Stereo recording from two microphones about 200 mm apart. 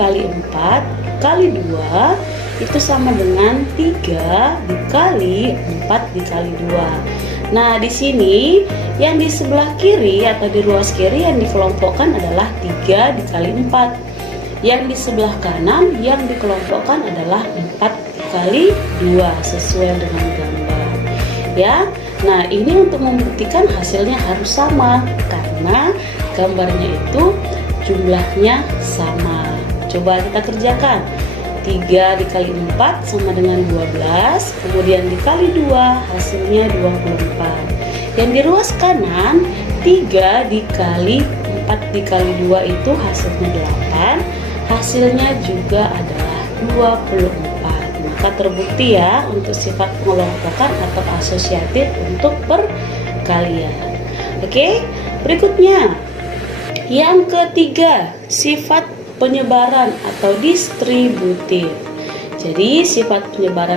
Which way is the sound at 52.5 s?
25° right (ahead or behind).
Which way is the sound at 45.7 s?
30° right (ahead or behind).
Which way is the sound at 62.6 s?
30° right (ahead or behind).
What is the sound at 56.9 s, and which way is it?
A woman's voice, 30° right (ahead or behind).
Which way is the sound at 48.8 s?
30° right (ahead or behind).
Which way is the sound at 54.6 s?
30° right (ahead or behind).